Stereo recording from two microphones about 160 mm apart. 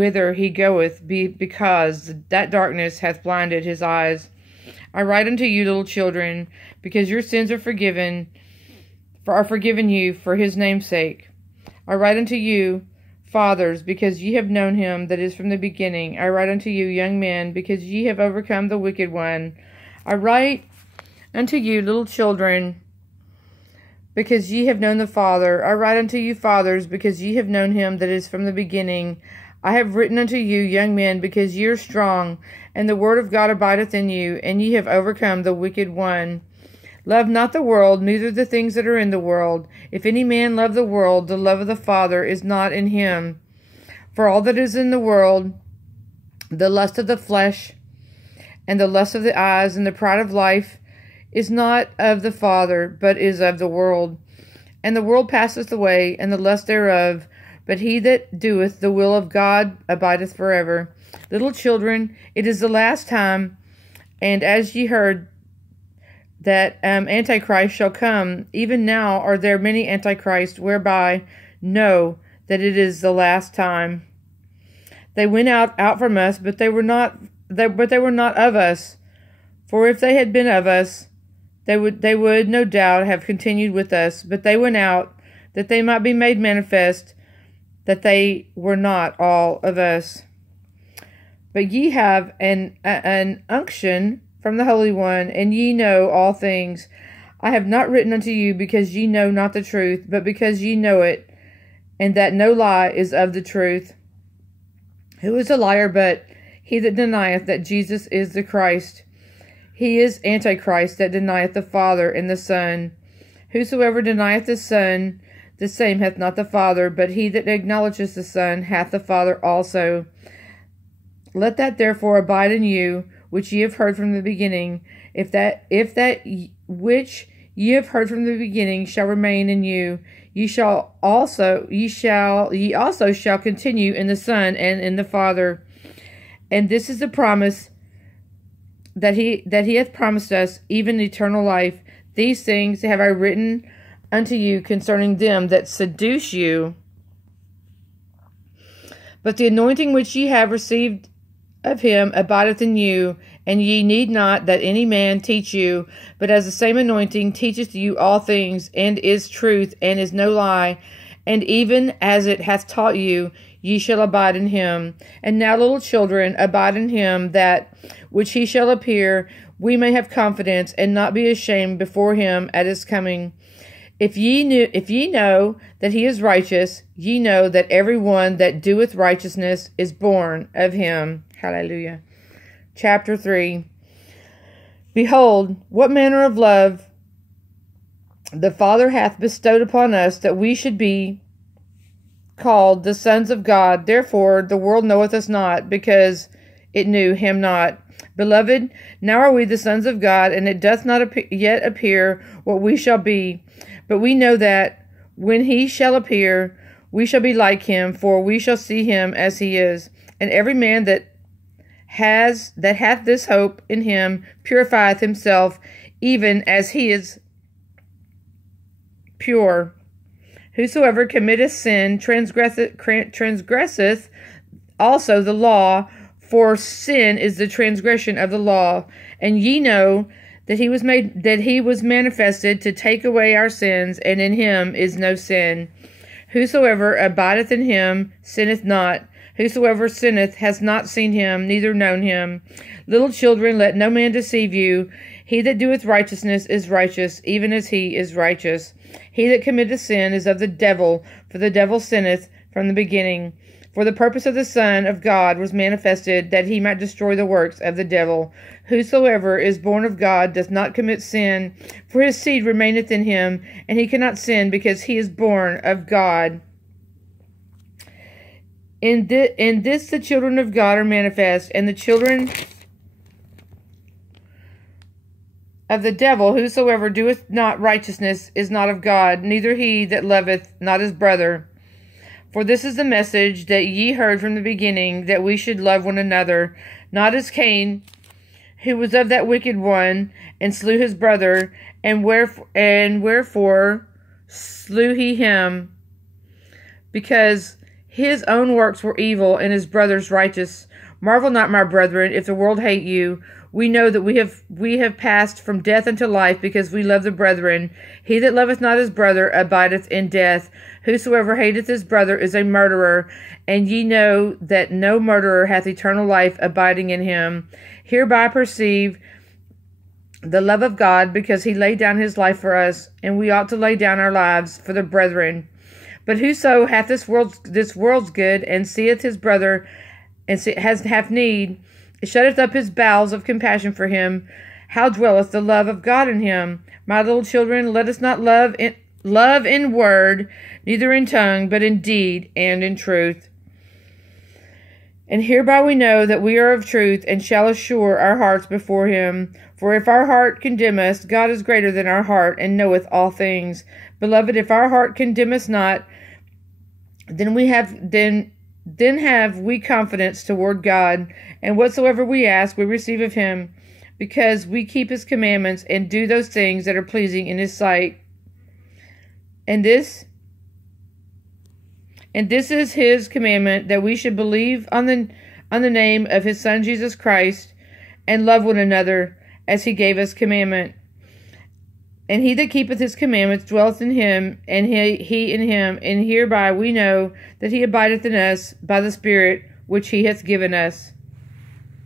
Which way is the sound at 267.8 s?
5° left (ahead or behind).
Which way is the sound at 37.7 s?
45° left (ahead or behind).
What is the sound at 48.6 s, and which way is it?
Speech, 50° left (ahead or behind).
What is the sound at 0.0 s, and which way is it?
A woman's voice, 5° right (ahead or behind).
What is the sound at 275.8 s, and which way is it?
Speech, 15° left (ahead or behind).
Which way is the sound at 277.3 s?
5° left (ahead or behind).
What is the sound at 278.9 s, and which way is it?
Speech, 10° left (ahead or behind).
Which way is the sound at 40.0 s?
50° left (ahead or behind).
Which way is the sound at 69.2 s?
Centre (ahead or behind).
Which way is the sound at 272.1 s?
70° left (ahead or behind).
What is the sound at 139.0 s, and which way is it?
Speech, 5° left (ahead or behind).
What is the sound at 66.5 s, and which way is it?
Speech, centre (ahead or behind).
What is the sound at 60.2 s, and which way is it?
Speech, centre (ahead or behind).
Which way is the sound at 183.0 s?
Centre (ahead or behind).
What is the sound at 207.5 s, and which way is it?
A woman's voice, 5° left (ahead or behind).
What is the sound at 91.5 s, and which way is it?
Speech, centre (ahead or behind).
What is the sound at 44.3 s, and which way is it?
Speech, 45° left (ahead or behind).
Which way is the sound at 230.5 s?
Centre (ahead or behind).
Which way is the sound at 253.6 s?
Centre (ahead or behind).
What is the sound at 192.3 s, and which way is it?
A woman's voice, centre (ahead or behind).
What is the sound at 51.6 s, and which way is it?
Speech, 50° left (ahead or behind).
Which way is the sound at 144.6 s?
45° left (ahead or behind).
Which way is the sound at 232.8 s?
15° left (ahead or behind).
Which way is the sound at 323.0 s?
Centre (ahead or behind).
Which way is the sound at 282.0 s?
5° left (ahead or behind).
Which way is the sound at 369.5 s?
Centre (ahead or behind).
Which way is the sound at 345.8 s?
Centre (ahead or behind).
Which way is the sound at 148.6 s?
Centre (ahead or behind).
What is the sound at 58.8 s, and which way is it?
Speech, 50° left (ahead or behind).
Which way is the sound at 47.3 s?
20° left (ahead or behind).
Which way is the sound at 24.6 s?
50° left (ahead or behind).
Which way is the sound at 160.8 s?
Centre (ahead or behind).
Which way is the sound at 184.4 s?
Centre (ahead or behind).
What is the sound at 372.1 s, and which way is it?
A woman's voice, centre (ahead or behind).